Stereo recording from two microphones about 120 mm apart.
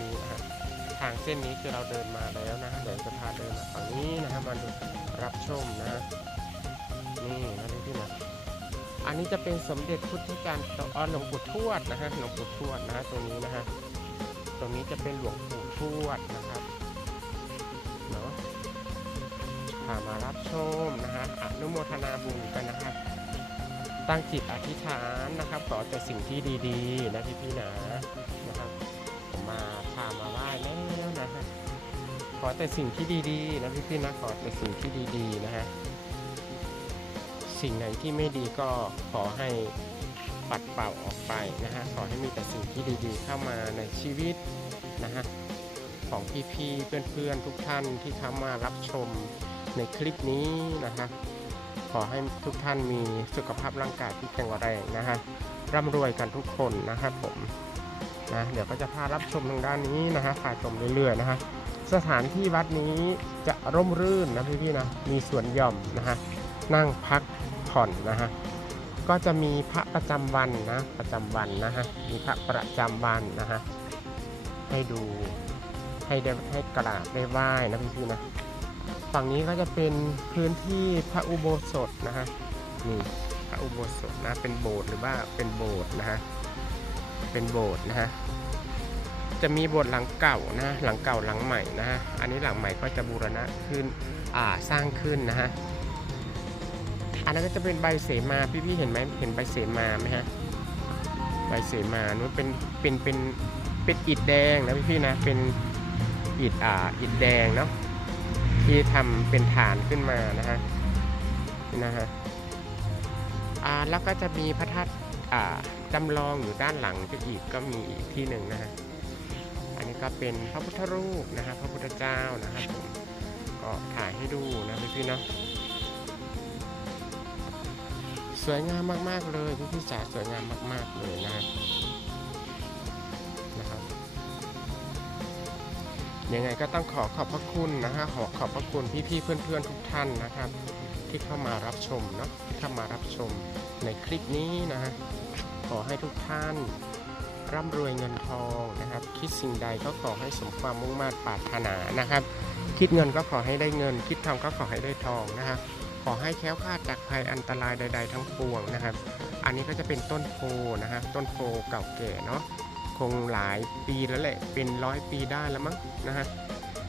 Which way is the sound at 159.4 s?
20° left (ahead or behind).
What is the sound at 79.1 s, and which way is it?
Speech, 10° left (ahead or behind).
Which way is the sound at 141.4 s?
Centre (ahead or behind).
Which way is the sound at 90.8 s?
15° left (ahead or behind).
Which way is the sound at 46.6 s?
Centre (ahead or behind).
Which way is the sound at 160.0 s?
Centre (ahead or behind).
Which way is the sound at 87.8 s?
30° left (ahead or behind).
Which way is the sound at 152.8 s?
25° left (ahead or behind).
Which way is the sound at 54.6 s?
25° left (ahead or behind).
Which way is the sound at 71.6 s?
25° left (ahead or behind).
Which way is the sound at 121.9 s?
20° left (ahead or behind).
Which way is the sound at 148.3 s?
Centre (ahead or behind).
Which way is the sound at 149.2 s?
15° left (ahead or behind).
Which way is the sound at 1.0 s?
5° right (ahead or behind).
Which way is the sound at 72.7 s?
30° left (ahead or behind).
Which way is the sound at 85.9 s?
20° left (ahead or behind).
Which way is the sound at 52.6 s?
20° left (ahead or behind).